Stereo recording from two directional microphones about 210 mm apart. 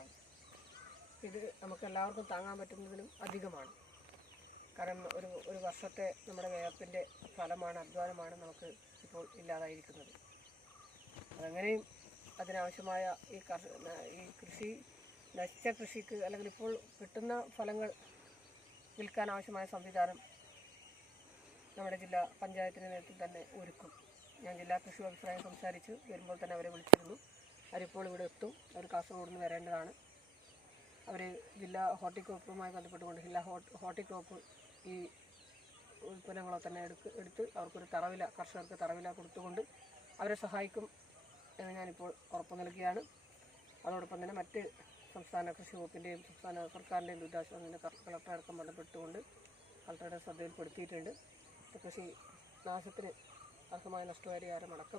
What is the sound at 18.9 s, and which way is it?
Speech, 5° left (ahead or behind).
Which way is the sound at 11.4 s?
Centre (ahead or behind).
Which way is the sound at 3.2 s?
5° left (ahead or behind).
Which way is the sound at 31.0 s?
5° right (ahead or behind).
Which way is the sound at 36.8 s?
10° right (ahead or behind).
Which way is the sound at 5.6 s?
5° right (ahead or behind).